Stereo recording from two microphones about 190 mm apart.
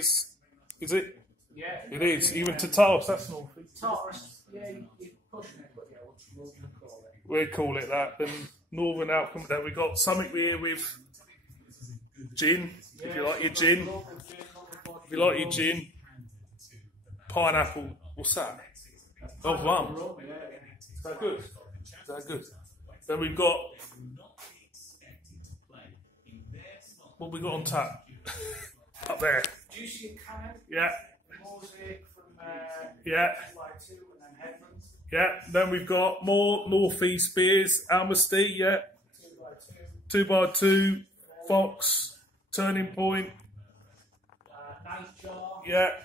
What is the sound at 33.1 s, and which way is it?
Speech, centre (ahead or behind).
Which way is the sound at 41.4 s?
20° left (ahead or behind).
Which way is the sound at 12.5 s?
20° left (ahead or behind).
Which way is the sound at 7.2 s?
10° left (ahead or behind).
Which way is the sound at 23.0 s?
10° left (ahead or behind).